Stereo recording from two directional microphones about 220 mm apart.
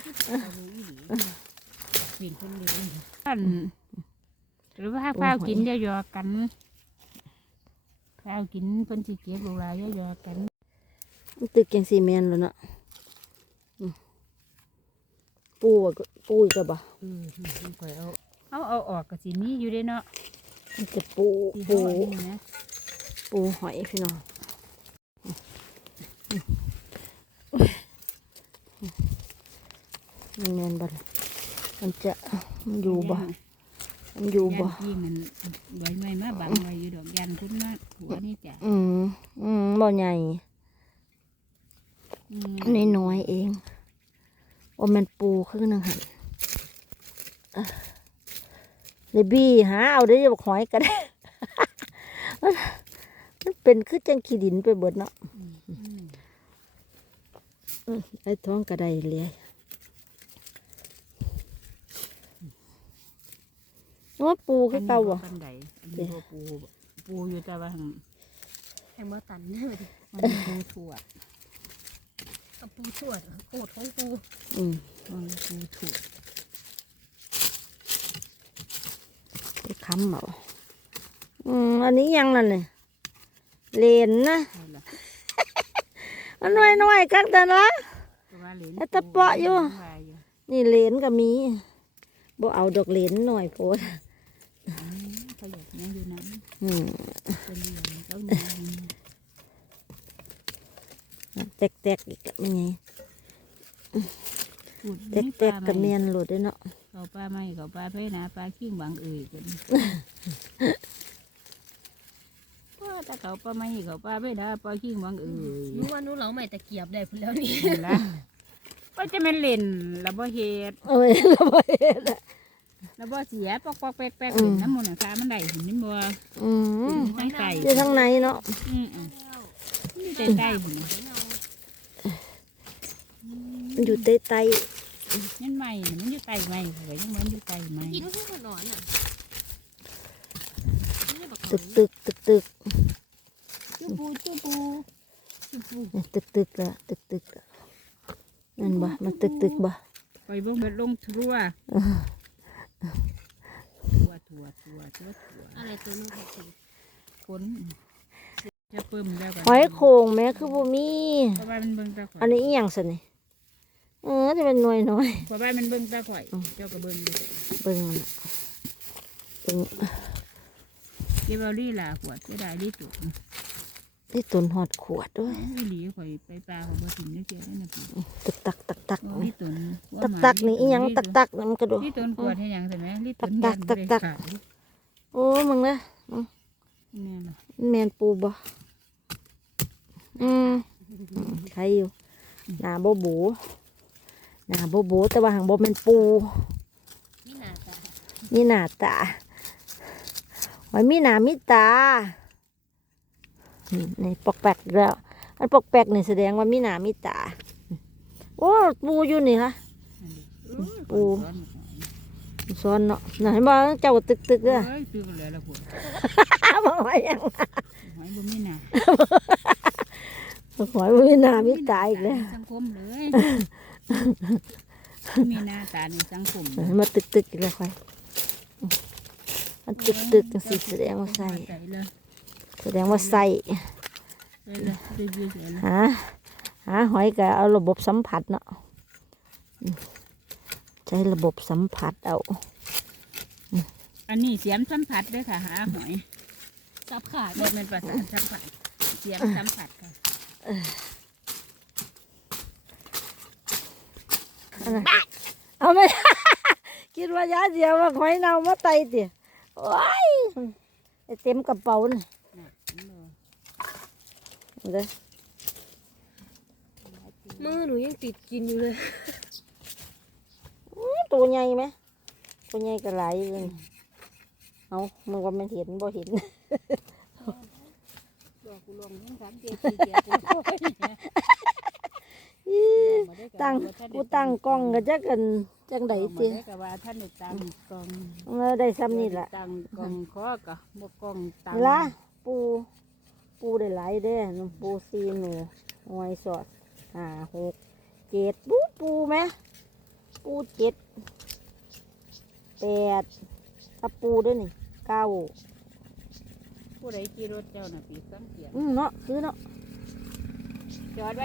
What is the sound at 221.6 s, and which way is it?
Speech, 10° left (ahead or behind).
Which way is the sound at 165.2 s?
45° right (ahead or behind).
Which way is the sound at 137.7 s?
30° right (ahead or behind).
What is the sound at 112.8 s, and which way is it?
Speech, 25° right (ahead or behind).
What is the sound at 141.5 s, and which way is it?
Speech, 20° left (ahead or behind).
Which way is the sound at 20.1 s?
35° left (ahead or behind).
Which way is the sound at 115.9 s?
50° right (ahead or behind).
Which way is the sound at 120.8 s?
20° left (ahead or behind).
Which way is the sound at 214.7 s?
45° right (ahead or behind).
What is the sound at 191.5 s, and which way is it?
Speech, 5° left (ahead or behind).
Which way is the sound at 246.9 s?
35° right (ahead or behind).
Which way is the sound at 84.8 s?
Centre (ahead or behind).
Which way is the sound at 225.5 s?
40° right (ahead or behind).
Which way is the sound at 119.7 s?
10° right (ahead or behind).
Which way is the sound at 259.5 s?
20° right (ahead or behind).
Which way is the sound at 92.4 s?
35° left (ahead or behind).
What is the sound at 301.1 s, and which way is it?
Scissors, 5° left (ahead or behind).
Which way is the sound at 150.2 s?
45° right (ahead or behind).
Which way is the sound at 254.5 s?
5° right (ahead or behind).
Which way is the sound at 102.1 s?
30° left (ahead or behind).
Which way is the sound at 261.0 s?
10° right (ahead or behind).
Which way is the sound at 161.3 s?
45° right (ahead or behind).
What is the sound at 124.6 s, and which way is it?
Speech, 20° right (ahead or behind).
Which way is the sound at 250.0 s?
Centre (ahead or behind).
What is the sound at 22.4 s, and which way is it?
Goat, 50° left (ahead or behind).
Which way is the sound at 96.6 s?
40° left (ahead or behind).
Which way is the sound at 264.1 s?
25° left (ahead or behind).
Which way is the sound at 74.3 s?
50° left (ahead or behind).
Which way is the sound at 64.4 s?
20° left (ahead or behind).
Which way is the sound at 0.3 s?
5° left (ahead or behind).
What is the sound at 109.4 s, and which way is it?
Speech, 50° left (ahead or behind).